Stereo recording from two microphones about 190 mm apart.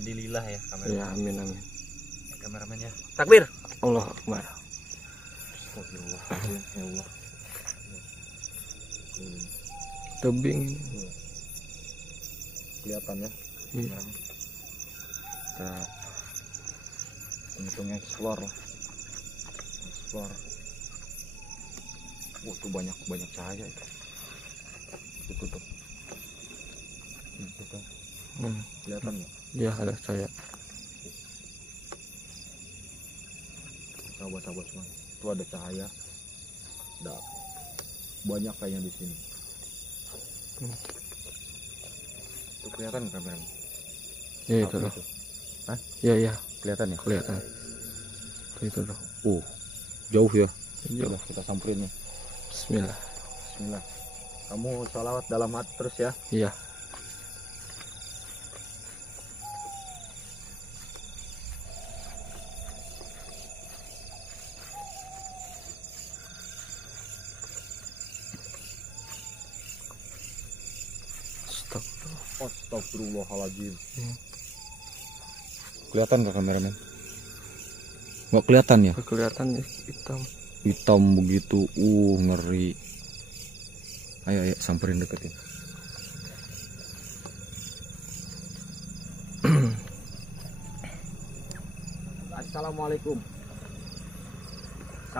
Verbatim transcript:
Alhamdulillah ya kameramen. Ya, amin amin. Ya, kameramen ya. Takbir. Allah Akbar. Astagfirullah. Ya Allah. Tebing ini. Kelihatan ya. Iya. Kita hitung explore lah. Explore. Oh, tuh banyak banyak cahaya itu. Itu tuh. Itu tuh. Hmm. Kelihatan ya? Iya, ada cahaya. Sahabat-sahabat semua. Itu ada cahaya. Ada banyak kayaknya di sini. Hmm. Itu kelihatan kameramen? Iya, itu loh. Hah? Iya, iya. Kelihatan ya? Kelihatan. Itu, itu loh. Uh, jauh ya. Jauh. Kita samperin nih. Bismillah. Bismillah. Kamu sholawat dalam hati terus ya? Iya. Astagfirullahaladzim. Hmm. Kelihatan gak kameramen? Nggak kelihatan ya? Kelihatan ya, hitam. Hitam begitu, uh ngeri. Ayo ayo samperin deketin. Assalamualaikum.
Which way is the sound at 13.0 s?
15° left (ahead or behind).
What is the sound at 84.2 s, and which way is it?
Speech, 45° right (ahead or behind).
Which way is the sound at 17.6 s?
Centre (ahead or behind).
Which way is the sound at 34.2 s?
5° left (ahead or behind).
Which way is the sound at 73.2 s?
15° right (ahead or behind).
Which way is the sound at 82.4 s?
40° right (ahead or behind).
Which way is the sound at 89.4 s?
5° right (ahead or behind).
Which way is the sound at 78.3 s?
45° right (ahead or behind).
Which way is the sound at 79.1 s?
5° right (ahead or behind).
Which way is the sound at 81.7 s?
60° right (ahead or behind).